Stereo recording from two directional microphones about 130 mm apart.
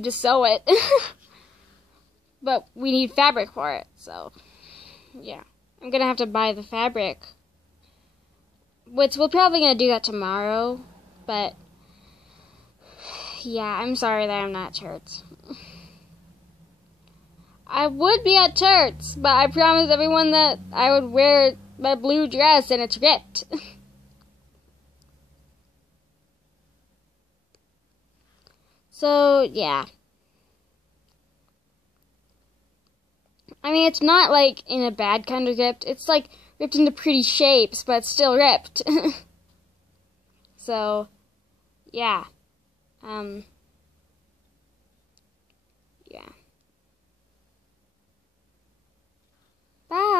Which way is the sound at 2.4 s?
5° right (ahead or behind).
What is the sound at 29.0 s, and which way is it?
Speech, centre (ahead or behind).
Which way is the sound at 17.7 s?
5° right (ahead or behind).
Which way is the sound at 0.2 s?
5° right (ahead or behind).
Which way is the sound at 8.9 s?
Centre (ahead or behind).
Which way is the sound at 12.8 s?
5° right (ahead or behind).